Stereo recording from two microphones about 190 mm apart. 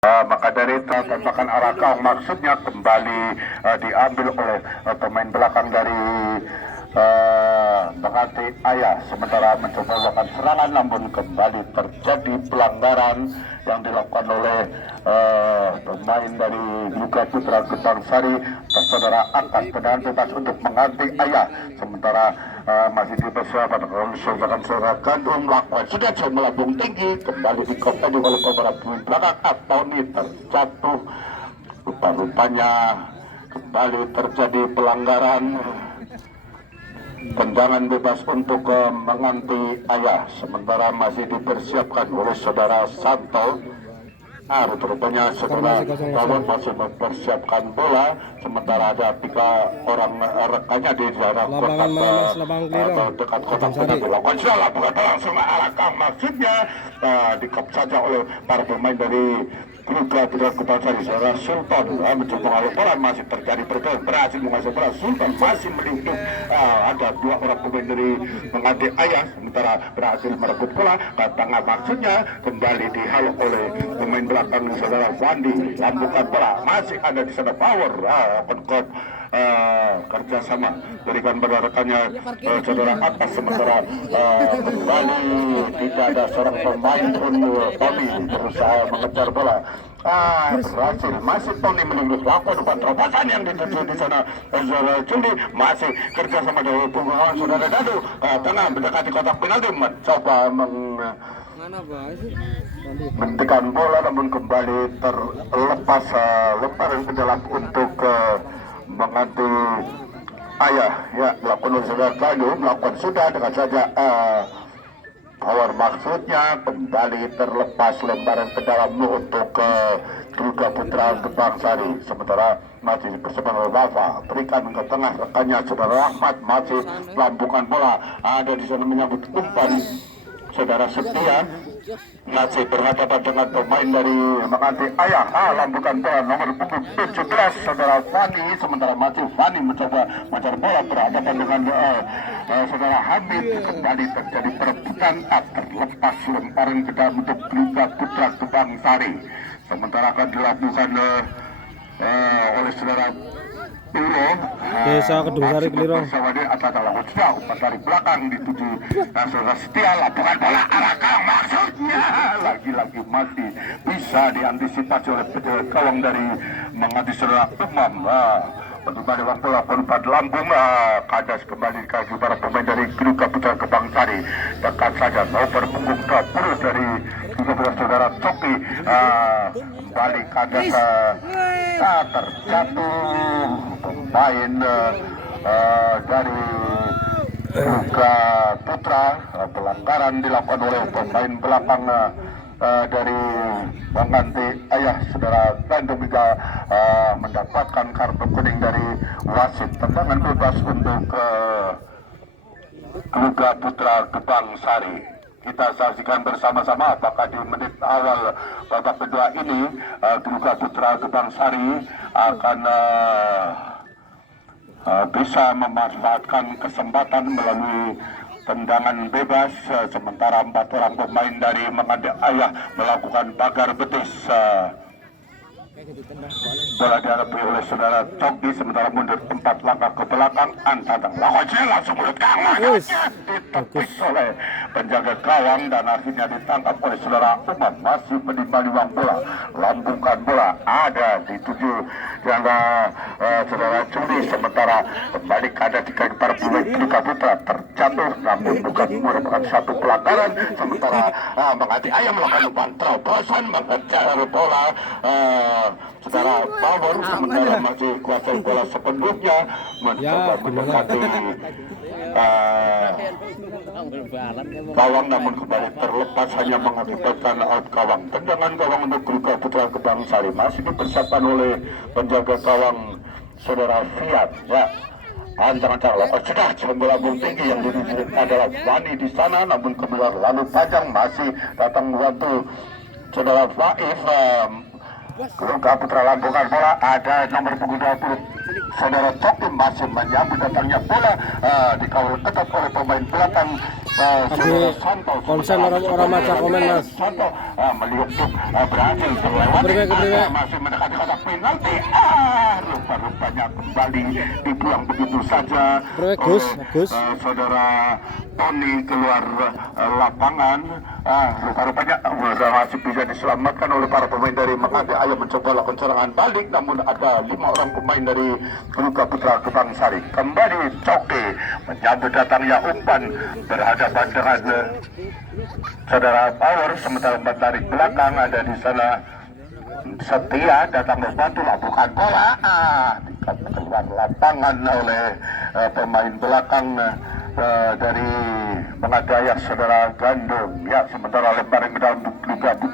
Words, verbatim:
Uh, makadarit uh, tanpakan araka maksudnya kembali uh, diambil oleh uh, pemain belakang dari uh, Bangate Ayah, sementara mencoba melakukan serangan namun kembali terjadi pelanggaran yang dilakukan oleh uh, pemain dari Yuga Putra Gebangsari. Saudara angkat tendangan bebas untuk Bangate Ayah, sementara uh, masih dipersiapkan saudara saudara Gandum melakukan sudah coba melambung tinggi kembali di kota di oleh beberapa pemain belakang atau ini terjatuh. Rupa-rupanya kembali terjadi pelanggaran. Tendangan bebas untuk uh, Bangate Ayah, sementara masih dipersiapkan oleh saudara Santo. Nah, rupanya saudara Gawon masih mempersiapkan bola, sementara ada tiga orang uh, rekannya di daerah kotak uh, dekat kotak penalti dilakukan salah, bukan langsung arahkan maksudnya uh, dikop saja oleh para pemain dari Yuga Putra Gebangsari. Saudara Sultan uh, mencoba mengalih bola, masih terjadi perbedaan, berhasil mengasih bola. Sultan masih melindung, uh, ada dua orang pemain dari Bangate Ayah, sementara berhasil merebut bola ke tengah, maksudnya kembali dihalau oleh pemain belakang saudara Wandi. Lambungkan bola, masih ada di sana power uh, konkop uh, kerjasama berikan pada rekannya uh, saudara atas, sementara uh, kembali tidak ada seorang pemain pun uh, Tommy berusaha mengejar bola. Ah, berhasil, masih Tony menunggu lakukan depan terobosan yang dituju di sana. Saudara Cundi masih kerja sama dengan pengawal saudara Dadu, uh, tengah mendekati kotak penalti, mencoba meng menghentikan bola namun kembali terlepas uh, lemparan ke dalam untuk uh, Bangate Ayah. Ya, melakukan saudara Dadu melakukan sudah dengan saja uh, power, maksudnya kembali terlepas lemparan ke dalam untuk uh, Yuga Putra Gebangsari, sementara masih dipersiapkan oleh Wafa, berikan ke tengah rekannya saudara Rahmat, masih lambungkan bola, ada di sana menyambut umpan saudara Setia, masih berhadapan dengan pemain dari Bangate Ayah. Ah, lambungkan bola nomor punggung tujuh belas saudara Fani, sementara masih Fani mencoba mengejar bola berhadapan dengan uh, uh, saudara Hamid. Kembali terjadi perebutan, tak terlepas lemparan ke dalam untuk Yuga Putra Gebangsari, sementara akan dilakukan uh, uh, oleh saudara Puro. Desa Kedungsari keliru. Atas lakukan sudah umpan dari belakang dituju nah, saudara Setia, lakukan bola arahkan maksudnya lagi-lagi masih bisa diantisipasi oleh gawang dari Bangate saudara Umam. Nah, kembali waktu umpan lambung, uh, kadas kembali kaki para pemain dari Yuga Putra Gebangsari. Dekat saja nomor punggung dua puluh dari Yuga Putra saudara Coki, uh, kembali kadas uh, uh, terjatuh pemain uh, dari Ganda Putra. Pelanggaran dilakukan oleh pemain belakang uh, dari Bang Ganti Ayah saudara, dan juga uh, mendapatkan kartu kuning dari wasit. Tendangan bebas untuk uh, Ganda Putra Gebang Sari. Kita saksikan bersama-sama apakah di menit awal babak kedua ini uh, Ganda Putra Gebang Sari akan uh, uh, bisa memanfaatkan kesempatan melalui tendangan bebas, uh, sementara empat orang pemain dari Mangande Ayah melakukan pagar betis. Uh, bola dihadapi oleh saudara Coki, sementara mundur empat langkah ke belakang. Antadang lakukan langsung mulut tangannya ditepis oleh penjaga gawang dan akhirnya ditangkap oleh saudara Umar. Masih menimbali uang bola, lambungkan bola ada di tujuh jangka uh, saudara Cudi, sementara kembali ada di kaki para pemain Ganda Putra terjatuh, namun bukan merupakan satu pelanggaran. Sementara uh, Mangande Ayah melakukan umpan terobosan mengejar bola uh, saudara Power, sementara masih kuasai bola sepenuhnya mencoba mendekati uh, gawang, namun kembali terlepas hanya mengakibatkan out gawang. Tendangan gawang untuk Ganda Putra Gebang Sari masih dipersiapkan oleh penjaga gawang saudara Fiat. Ya, antara-antara lokal sudah melambung tinggi, yang diri adalah Wani di sana, namun kemudian lalu panjang masih datang membantu saudara Faif. um, Ganda Putra lambungkan bola, ada nomor punggung dua puluh saudara Coki masih menyambut datangnya bola, uh, dikawal ketat oleh pemain belakang uh, saudara Santo. Konsen orang-orang macam komen mas Santo uh, meliuk uh, berhasil terlewat, masih mendekati kotak penalti. Ah, rupa-rupanya kembali dibuang begitu saja oleh uh, saudara Tony keluar uh, lapangan. Ah, rupa-rupanya uh, masih bisa diselamatkan oleh para pemain dari Mangande Ayah mencoba lakukan serangan balik, namun ada lima orang pemain dari Ganda Putra Gebang Sari. Kembali Coki menyambut datangnya umpan berhadapan dengan uh, saudara Power, sementara umpan tarik belakang ada di sana Setia datang membantu lakukan bola, ah, keluar lapangan oleh uh, pemain belakang uh, dari Mangande Ayah saudara Gandum. Ya, sementara lemparan ke dalam Ganda Putra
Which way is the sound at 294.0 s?
25° left (ahead or behind).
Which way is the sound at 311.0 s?
25° left (ahead or behind).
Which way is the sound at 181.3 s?
55° right (ahead or behind).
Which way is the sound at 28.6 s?
30° right (ahead or behind).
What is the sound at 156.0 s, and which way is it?
Speech, 60° left (ahead or behind).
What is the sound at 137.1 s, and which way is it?
A man's voice, 5° left (ahead or behind).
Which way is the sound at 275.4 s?
35° right (ahead or behind).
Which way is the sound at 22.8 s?
20° left (ahead or behind).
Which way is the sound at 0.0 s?
Centre (ahead or behind).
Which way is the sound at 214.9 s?
30° left (ahead or behind).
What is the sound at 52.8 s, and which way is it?
A man's voice, 30° right (ahead or behind).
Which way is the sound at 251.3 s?
20° right (ahead or behind).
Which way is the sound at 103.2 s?
20° right (ahead or behind).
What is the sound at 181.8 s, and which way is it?
A man's voice, 20° left (ahead or behind).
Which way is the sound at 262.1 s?
40° right (ahead or behind).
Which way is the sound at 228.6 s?
40° left (ahead or behind).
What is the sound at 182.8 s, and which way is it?
Cattle, 20° left (ahead or behind).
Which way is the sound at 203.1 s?
30° left (ahead or behind).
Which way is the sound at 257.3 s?
35° right (ahead or behind).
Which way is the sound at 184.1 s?
20° left (ahead or behind).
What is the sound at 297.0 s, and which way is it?
Speech, 35° left (ahead or behind).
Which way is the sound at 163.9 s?
50° left (ahead or behind).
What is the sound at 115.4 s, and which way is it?
A man's voice, 25° right (ahead or behind).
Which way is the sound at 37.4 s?
30° right (ahead or behind).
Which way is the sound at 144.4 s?
55° left (ahead or behind).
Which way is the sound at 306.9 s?
45° left (ahead or behind).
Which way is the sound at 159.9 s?
55° left (ahead or behind).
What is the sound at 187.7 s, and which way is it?
Speech, 20° left (ahead or behind).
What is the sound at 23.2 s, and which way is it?
Speech, 10° left (ahead or behind).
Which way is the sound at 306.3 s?
25° left (ahead or behind).